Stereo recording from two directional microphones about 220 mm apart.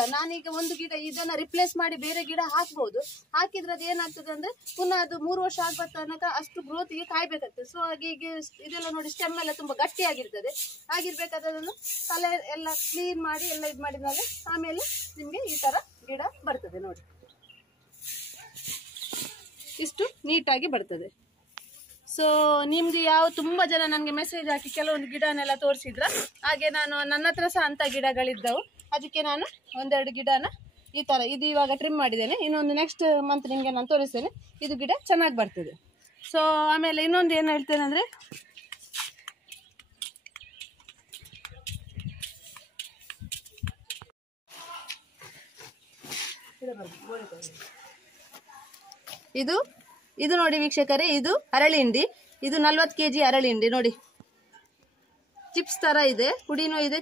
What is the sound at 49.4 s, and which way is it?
A woman's voice, centre (ahead or behind).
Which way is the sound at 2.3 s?
20° left (ahead or behind).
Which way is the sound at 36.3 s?
5° right (ahead or behind).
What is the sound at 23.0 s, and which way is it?
A woman's voice, 10° left (ahead or behind).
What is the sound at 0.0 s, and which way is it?
Male singing, 20° left (ahead or behind).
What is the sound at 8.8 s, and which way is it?
Male singing, 15° left (ahead or behind).